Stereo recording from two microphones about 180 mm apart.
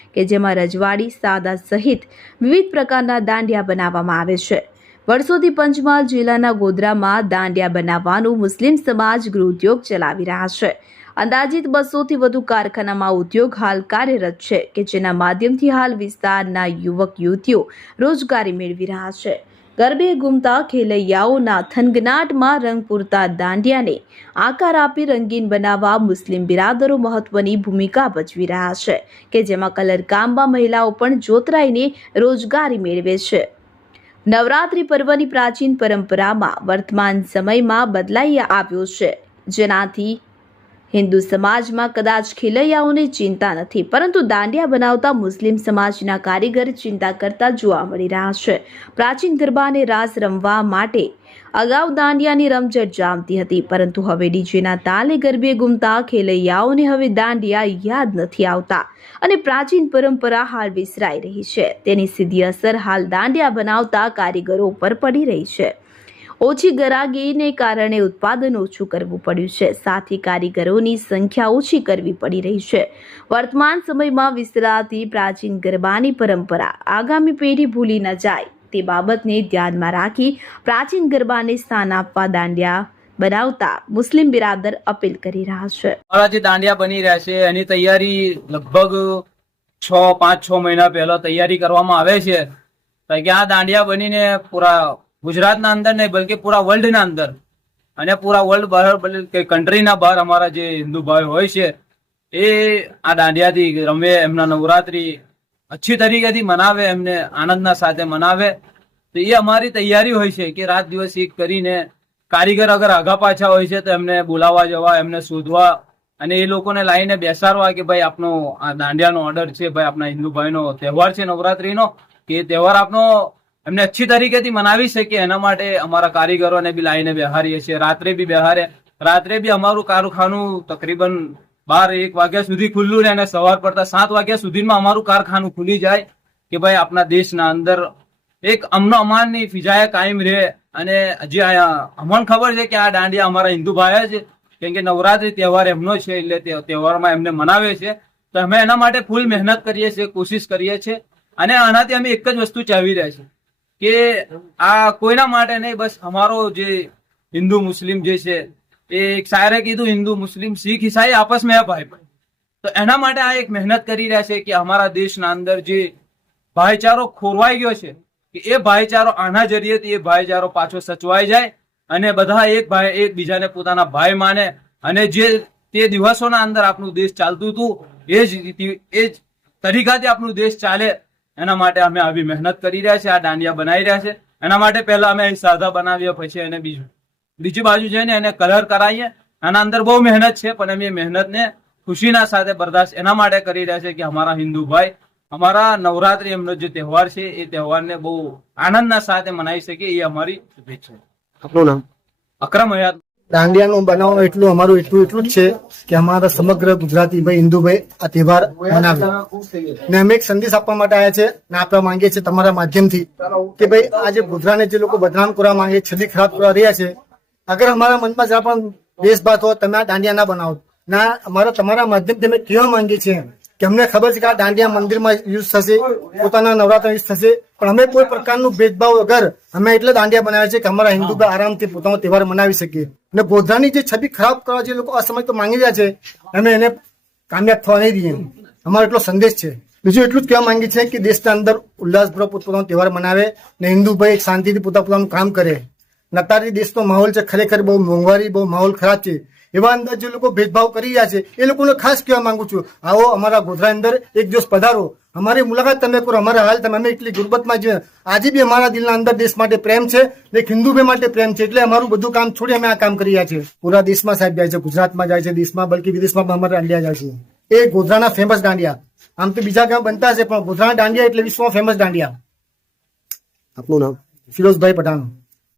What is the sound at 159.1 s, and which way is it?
Speech, 10° left (ahead or behind).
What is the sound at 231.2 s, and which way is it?
A man's voice, 5° left (ahead or behind).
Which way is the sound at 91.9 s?
10° left (ahead or behind).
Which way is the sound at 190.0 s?
5° right (ahead or behind).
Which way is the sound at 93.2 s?
15° left (ahead or behind).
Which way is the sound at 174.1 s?
10° right (ahead or behind).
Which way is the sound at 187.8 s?
10° right (ahead or behind).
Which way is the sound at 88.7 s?
10° left (ahead or behind).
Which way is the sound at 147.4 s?
10° left (ahead or behind).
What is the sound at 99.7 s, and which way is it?
A man's voice, 10° left (ahead or behind).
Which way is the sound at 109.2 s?
Centre (ahead or behind).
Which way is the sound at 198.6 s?
Centre (ahead or behind).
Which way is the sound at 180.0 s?
10° left (ahead or behind).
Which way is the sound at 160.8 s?
10° left (ahead or behind).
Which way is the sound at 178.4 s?
5° right (ahead or behind).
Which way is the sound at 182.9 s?
10° left (ahead or behind).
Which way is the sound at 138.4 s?
10° left (ahead or behind).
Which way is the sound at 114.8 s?
15° left (ahead or behind).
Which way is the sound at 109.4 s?
15° left (ahead or behind).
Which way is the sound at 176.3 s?
15° left (ahead or behind).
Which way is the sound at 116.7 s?
15° left (ahead or behind).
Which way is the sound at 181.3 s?
5° right (ahead or behind).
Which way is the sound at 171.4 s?
10° right (ahead or behind).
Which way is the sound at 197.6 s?
10° left (ahead or behind).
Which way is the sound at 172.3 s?
10° left (ahead or behind).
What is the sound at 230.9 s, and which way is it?
Speech, 15° right (ahead or behind).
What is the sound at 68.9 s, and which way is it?
A woman's voice, 5° left (ahead or behind).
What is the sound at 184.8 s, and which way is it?
A man's voice, 10° left (ahead or behind).